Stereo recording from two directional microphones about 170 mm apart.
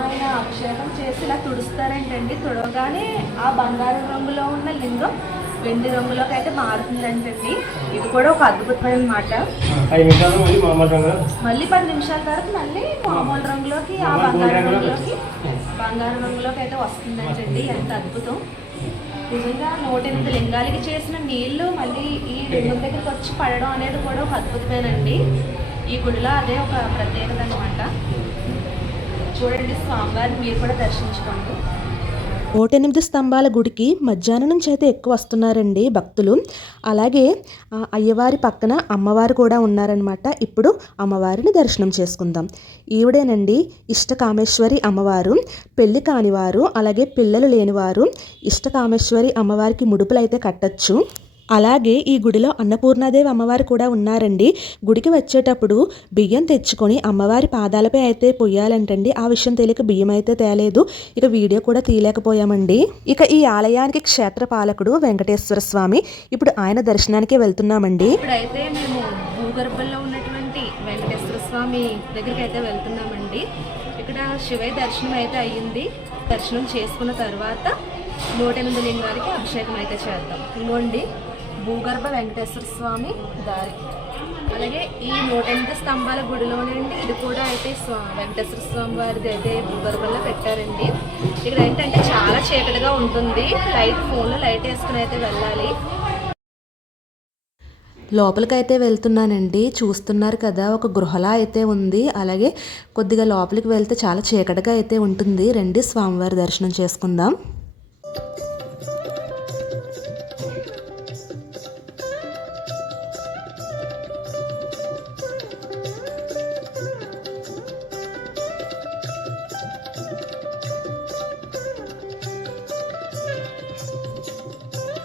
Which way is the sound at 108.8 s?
25° right (ahead or behind).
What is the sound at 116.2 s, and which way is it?
Music, 35° right (ahead or behind).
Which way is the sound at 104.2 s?
25° left (ahead or behind).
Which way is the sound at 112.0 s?
40° right (ahead or behind).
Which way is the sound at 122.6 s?
35° right (ahead or behind).